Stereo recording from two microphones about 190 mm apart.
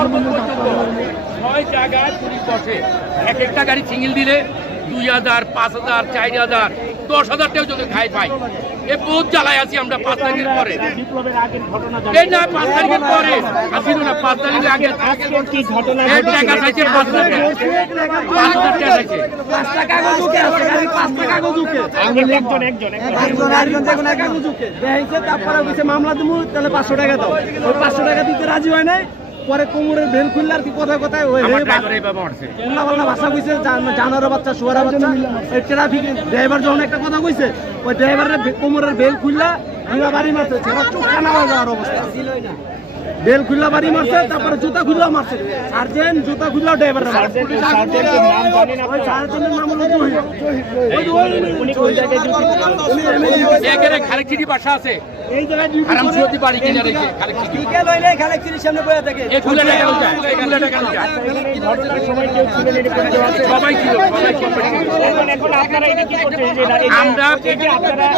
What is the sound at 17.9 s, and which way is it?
Speech, 15° left (ahead or behind).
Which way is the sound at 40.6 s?
20° right (ahead or behind).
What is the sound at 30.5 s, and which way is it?
A man's voice, centre (ahead or behind).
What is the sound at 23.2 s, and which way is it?
Speech, 15° left (ahead or behind).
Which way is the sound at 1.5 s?
45° left (ahead or behind).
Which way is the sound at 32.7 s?
5° left (ahead or behind).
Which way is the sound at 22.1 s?
45° right (ahead or behind).